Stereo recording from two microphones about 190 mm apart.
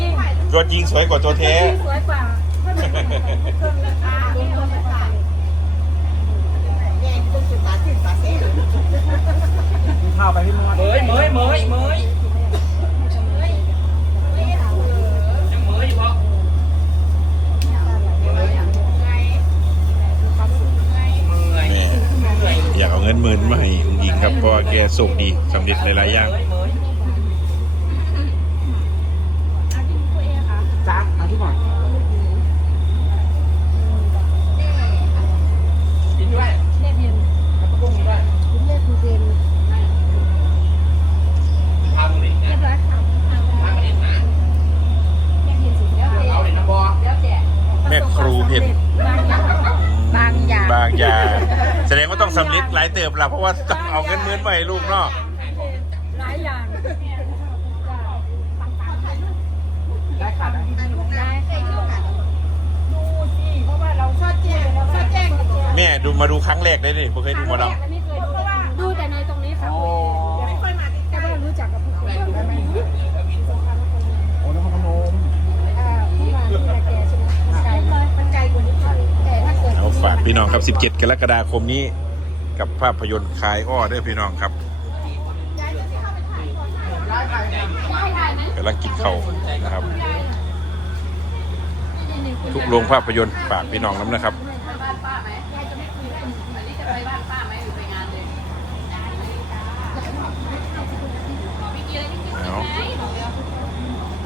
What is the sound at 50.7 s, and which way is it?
Music, 25° right (ahead or behind).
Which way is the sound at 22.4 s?
40° right (ahead or behind).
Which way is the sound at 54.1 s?
20° right (ahead or behind).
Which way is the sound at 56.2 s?
Centre (ahead or behind).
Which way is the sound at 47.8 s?
25° right (ahead or behind).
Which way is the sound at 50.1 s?
55° right (ahead or behind).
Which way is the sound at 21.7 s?
35° right (ahead or behind).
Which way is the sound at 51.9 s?
25° right (ahead or behind).